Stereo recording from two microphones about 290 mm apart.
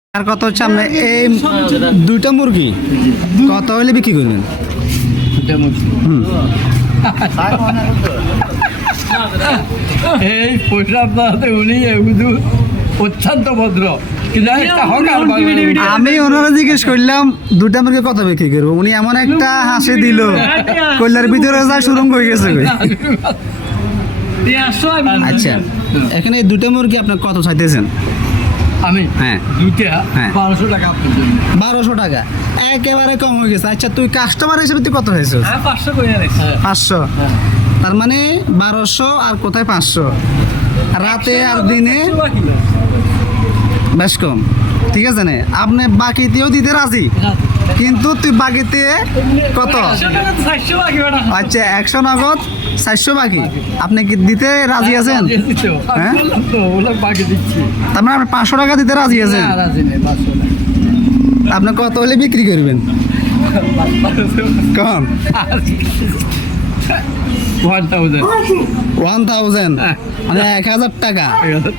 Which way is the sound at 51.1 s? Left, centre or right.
Centre.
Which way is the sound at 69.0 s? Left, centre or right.
Centre.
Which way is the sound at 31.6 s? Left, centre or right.
Left.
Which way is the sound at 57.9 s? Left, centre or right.
Centre.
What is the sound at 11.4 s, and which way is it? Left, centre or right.
A man's voice, left.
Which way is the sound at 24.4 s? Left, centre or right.
Centre.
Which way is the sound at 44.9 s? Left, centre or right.
Centre.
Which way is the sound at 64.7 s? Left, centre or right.
Centre.